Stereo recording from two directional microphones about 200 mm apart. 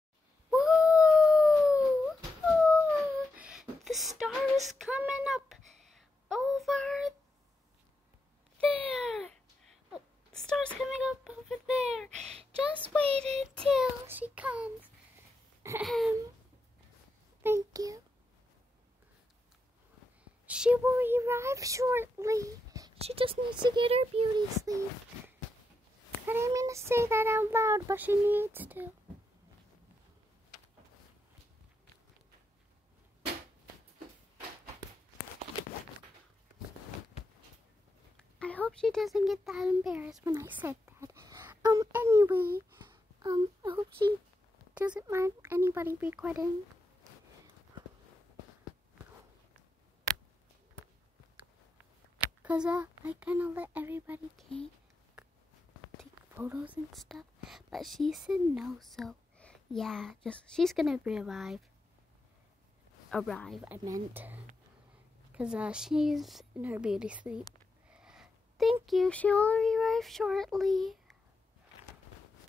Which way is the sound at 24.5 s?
15° right (ahead or behind).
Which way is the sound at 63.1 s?
Centre (ahead or behind).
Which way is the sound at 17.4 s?
15° right (ahead or behind).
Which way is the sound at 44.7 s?
5° right (ahead or behind).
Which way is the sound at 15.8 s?
Centre (ahead or behind).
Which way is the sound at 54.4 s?
5° left (ahead or behind).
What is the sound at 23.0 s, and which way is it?
Speech, 30° right (ahead or behind).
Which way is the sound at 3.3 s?
5° right (ahead or behind).